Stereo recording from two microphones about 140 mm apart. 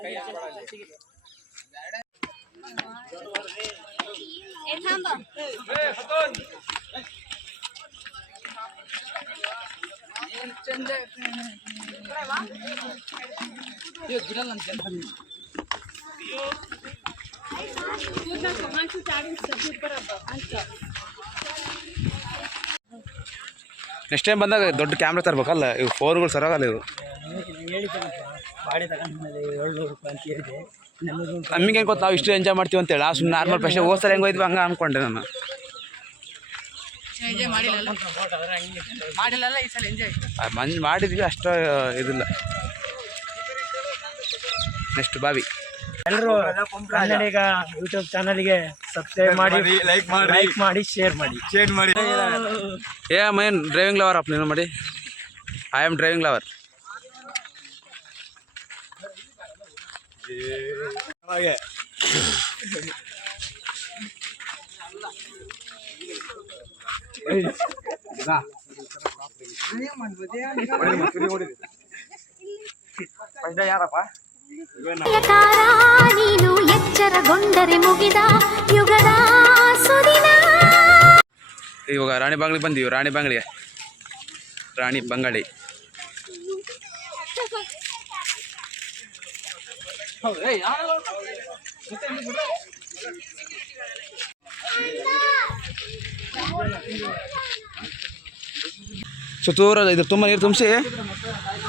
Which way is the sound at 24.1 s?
Centre (ahead or behind).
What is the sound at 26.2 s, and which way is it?
Speech, 25° left (ahead or behind).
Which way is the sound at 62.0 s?
40° left (ahead or behind).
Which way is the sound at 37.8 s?
45° right (ahead or behind).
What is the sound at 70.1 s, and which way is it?
Speech, 90° left.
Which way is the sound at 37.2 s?
80° left.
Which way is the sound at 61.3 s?
40° left (ahead or behind).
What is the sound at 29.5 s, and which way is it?
Speech, 55° right (ahead or behind).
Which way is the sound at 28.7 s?
65° right (ahead or behind).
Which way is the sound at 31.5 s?
10° left (ahead or behind).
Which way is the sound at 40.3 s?
5° right (ahead or behind).